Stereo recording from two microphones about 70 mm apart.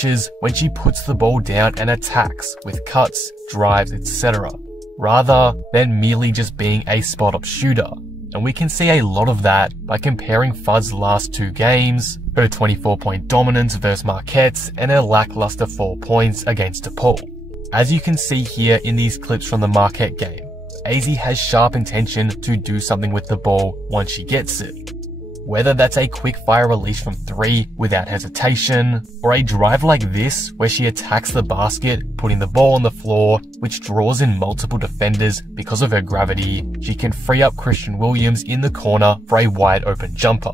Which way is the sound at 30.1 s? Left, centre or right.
Right.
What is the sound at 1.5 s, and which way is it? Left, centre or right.
Speech, right.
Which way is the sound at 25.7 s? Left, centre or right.
Right.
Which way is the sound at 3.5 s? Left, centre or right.
Right.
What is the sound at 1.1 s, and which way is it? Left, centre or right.
Speech, right.